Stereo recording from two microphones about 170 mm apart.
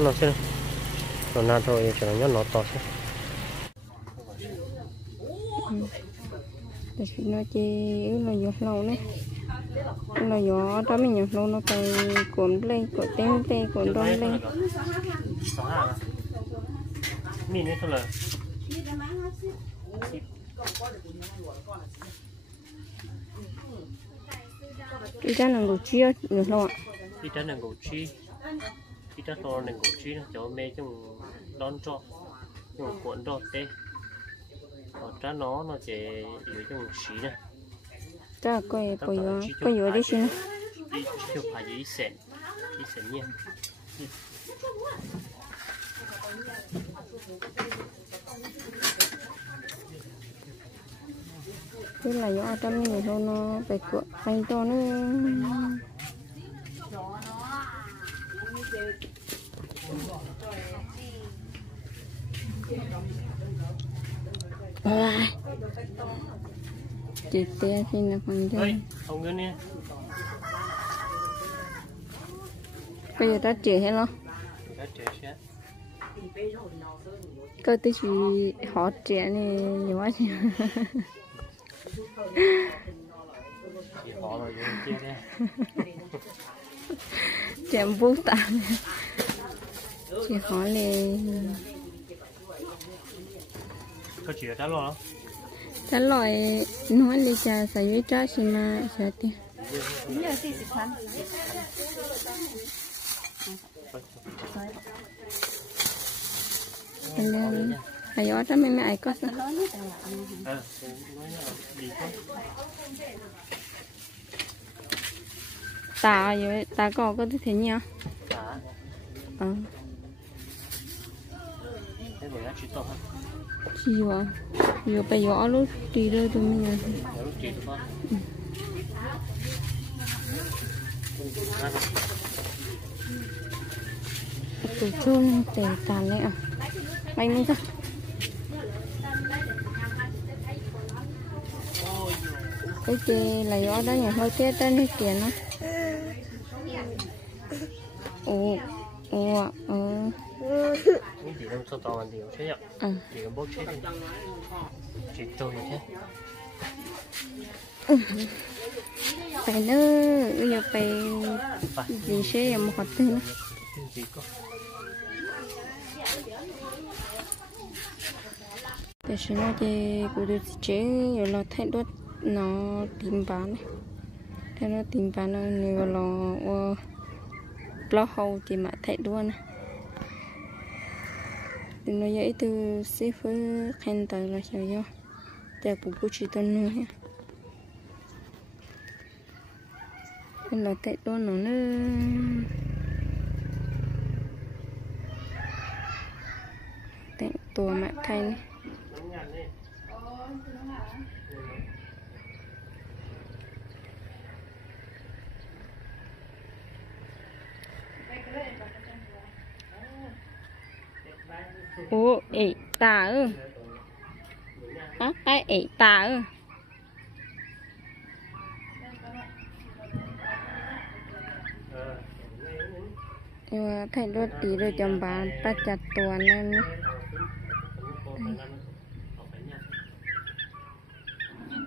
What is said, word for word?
nó sẽ rồi na thôi cho nó nó to sẽ để khi nó chơi nó giọt lâu đấy nó giọt đó mình giọt lâu nó phải cuốn lên cuốn tem tê cuốn đôi lên mình như thế nào đi ra nàng gỗ chia được không ạ? Đi ra nàng gỗ chia, đi ra to nàng gỗ chia nó cho mê trong đón cho, trong cuộn đọt tê, ở ra nó nó chỉ dưới trong xí này. Ra coi coi vô coi vô đi xin. Đi chụp phải dưới sẹn, dưới sẹn nha. Thế là do trong này thôi nó phải cuộn thành to nó chị té thì là phần chân không cái nè bây giờ ta trẻ hết lo cơ tí chỉ họ trẻ này nhiều quá chứ chém bút tạm chỉ khó lên có chỉ trả lo trả lời nói lý cha sẽ với trả xin mà sẽ tiền nên hay ở đó mấy mẹ có sao ta vậy ta có có thế nhá ờ chi vậy giờ bây giờ lúc đi đâu tụi mình tụi chung tệ tàn đấy à anh mới ra cái gì là gió đó nhà hơi tiết đến hết tiền á ồ ồ ờ cái gì đâu to anh điều thế ạ điều bốc chết đi chỉ tôi như thế phải nữa bây giờ phải gì sẽ một hạt tên để xem nó thì của tôi chế rồi là thay đốt nó tìm bán theo nó tìm bán nó nhiều là lo hậu thì mà thay đua này thì nó dễ từ xếp với khen tờ là sao vô để bù bù chỉ tuần nữa ha nên là thay đua nó nữa thay tua mẹ thay này ô ệ tà ư á cái ệ tà ư nhưng mà thay đôi tí rồi chồng bà ta chặt tuần lên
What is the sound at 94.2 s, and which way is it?
Speech, centre (ahead or behind).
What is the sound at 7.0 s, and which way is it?
Speech, 15° left (ahead or behind).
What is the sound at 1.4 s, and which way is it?
Speech, 15° left (ahead or behind).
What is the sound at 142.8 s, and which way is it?
Speech, 20° left (ahead or behind).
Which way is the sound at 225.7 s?
20° left (ahead or behind).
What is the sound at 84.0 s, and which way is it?
Speech, 15° left (ahead or behind).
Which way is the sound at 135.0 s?
20° left (ahead or behind).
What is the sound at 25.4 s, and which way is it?
Speech, 15° left (ahead or behind).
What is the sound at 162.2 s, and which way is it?
Speech, 10° left (ahead or behind).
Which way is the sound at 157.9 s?
25° left (ahead or behind).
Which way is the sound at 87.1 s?
15° left (ahead or behind).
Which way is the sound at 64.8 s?
25° left (ahead or behind).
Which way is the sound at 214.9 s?
40° left (ahead or behind).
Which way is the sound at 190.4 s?
20° left (ahead or behind).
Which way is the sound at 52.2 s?
15° left (ahead or behind).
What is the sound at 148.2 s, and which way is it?
Speech, 20° left (ahead or behind).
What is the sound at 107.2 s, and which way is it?
Speech, 20° left (ahead or behind).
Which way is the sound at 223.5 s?
20° left (ahead or behind).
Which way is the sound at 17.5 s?
5° left (ahead or behind).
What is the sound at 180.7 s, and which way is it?
Neigh, 70° left (ahead or behind).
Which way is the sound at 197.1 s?
15° left (ahead or behind).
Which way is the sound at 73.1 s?
20° left (ahead or behind).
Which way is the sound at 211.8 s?
45° left (ahead or behind).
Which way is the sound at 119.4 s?
10° left (ahead or behind).